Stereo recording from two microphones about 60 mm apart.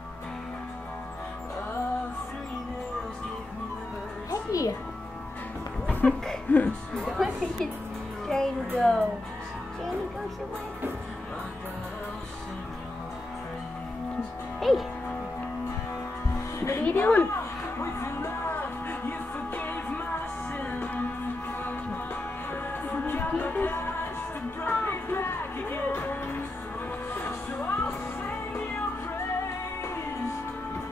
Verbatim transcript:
Hey! Where did Jane go? Jane go somewhere? Hey! What are you doing?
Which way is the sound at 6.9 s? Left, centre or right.
Centre.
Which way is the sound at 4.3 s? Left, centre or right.
Left.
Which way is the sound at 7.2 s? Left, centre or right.
Centre.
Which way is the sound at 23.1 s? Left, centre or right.
Left.